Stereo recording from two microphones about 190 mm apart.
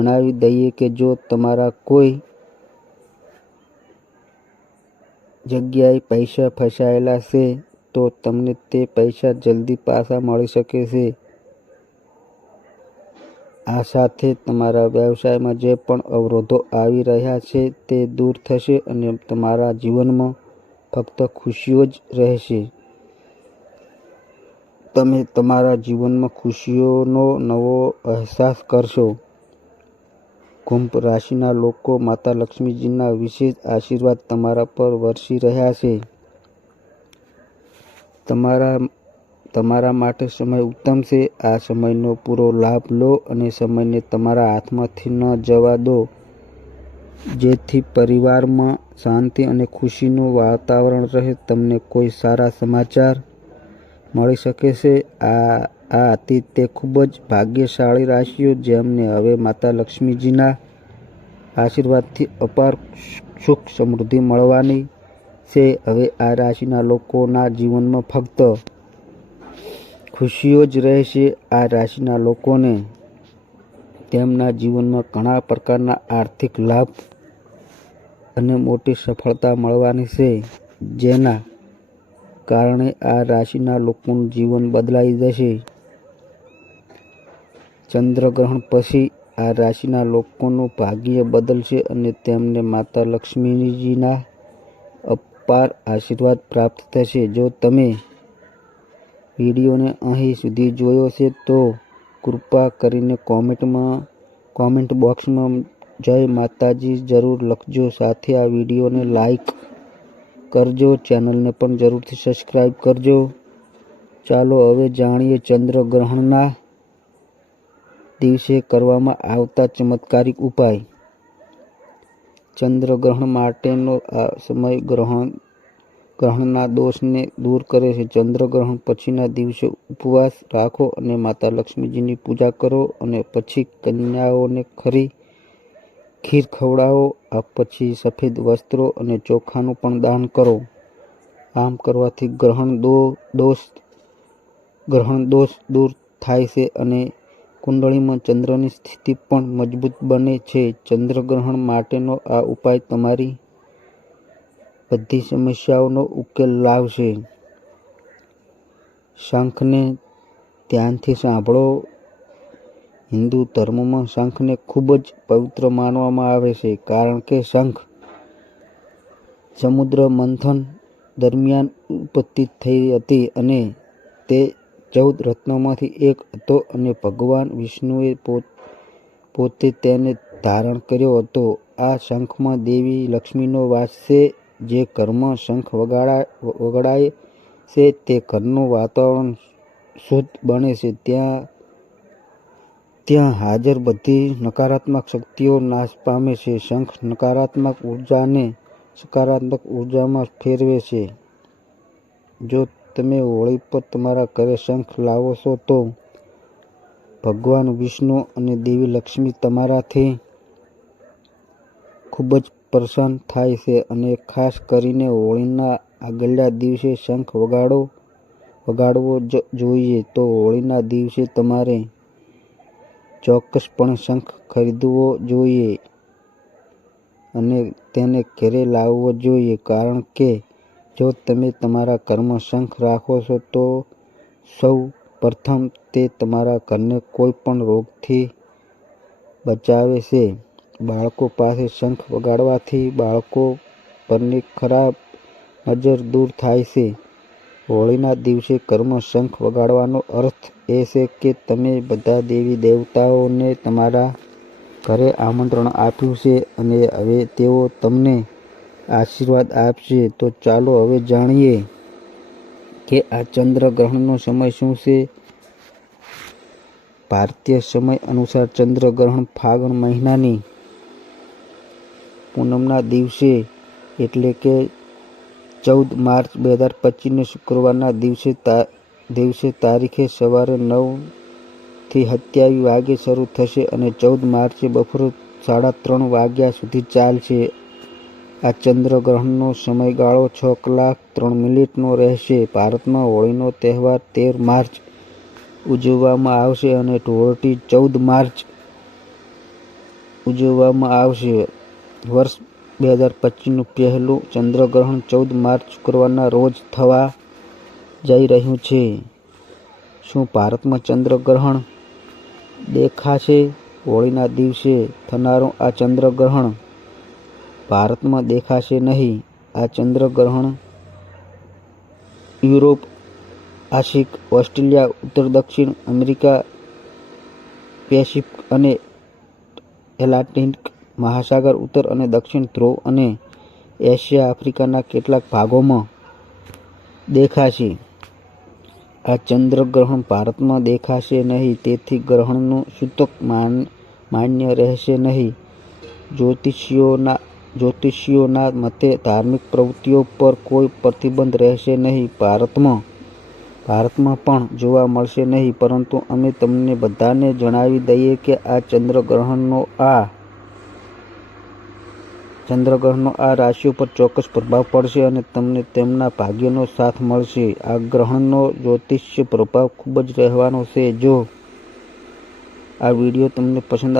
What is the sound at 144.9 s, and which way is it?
Speech, 40° left (ahead or behind).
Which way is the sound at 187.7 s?
40° left (ahead or behind).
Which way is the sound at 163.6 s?
30° left (ahead or behind).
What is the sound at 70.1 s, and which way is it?
Speech, 45° left (ahead or behind).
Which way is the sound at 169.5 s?
35° left (ahead or behind).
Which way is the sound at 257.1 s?
35° left (ahead or behind).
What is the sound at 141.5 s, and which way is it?
Speech, 40° left (ahead or behind).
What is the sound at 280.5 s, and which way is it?
Speech, 30° left (ahead or behind).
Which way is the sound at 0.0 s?
35° left (ahead or behind).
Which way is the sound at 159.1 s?
35° left (ahead or behind).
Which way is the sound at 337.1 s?
30° left (ahead or behind).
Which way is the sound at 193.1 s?
40° left (ahead or behind).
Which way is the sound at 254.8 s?
25° left (ahead or behind).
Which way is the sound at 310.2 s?
35° left (ahead or behind).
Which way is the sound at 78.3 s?
50° left (ahead or behind).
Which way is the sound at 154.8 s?
40° left (ahead or behind).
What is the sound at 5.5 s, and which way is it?
Speech, 35° left (ahead or behind).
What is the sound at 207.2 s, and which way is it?
Speech, 40° left (ahead or behind).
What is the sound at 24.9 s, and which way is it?
Speech, 35° left (ahead or behind).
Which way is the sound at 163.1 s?
35° left (ahead or behind).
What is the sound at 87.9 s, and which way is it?
Speech, 45° left (ahead or behind).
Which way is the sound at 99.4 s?
50° left (ahead or behind).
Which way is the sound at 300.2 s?
35° left (ahead or behind).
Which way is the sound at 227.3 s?
40° left (ahead or behind).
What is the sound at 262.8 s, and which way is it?
Speech, 45° left (ahead or behind).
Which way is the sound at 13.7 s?
35° left (ahead or behind).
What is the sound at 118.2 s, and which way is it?
Speech, 45° left (ahead or behind).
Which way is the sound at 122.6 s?
40° left (ahead or behind).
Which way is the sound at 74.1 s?
45° left (ahead or behind).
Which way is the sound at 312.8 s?
35° left (ahead or behind).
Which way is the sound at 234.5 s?
40° left (ahead or behind).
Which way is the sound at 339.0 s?
35° left (ahead or behind).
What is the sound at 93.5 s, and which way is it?
Speech, 45° left (ahead or behind).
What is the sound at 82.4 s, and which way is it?
Speech, 50° left (ahead or behind).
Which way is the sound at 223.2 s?
40° left (ahead or behind).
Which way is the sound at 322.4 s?
30° left (ahead or behind).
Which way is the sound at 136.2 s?
40° left (ahead or behind).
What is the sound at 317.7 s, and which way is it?
A man's voice, 35° left (ahead or behind).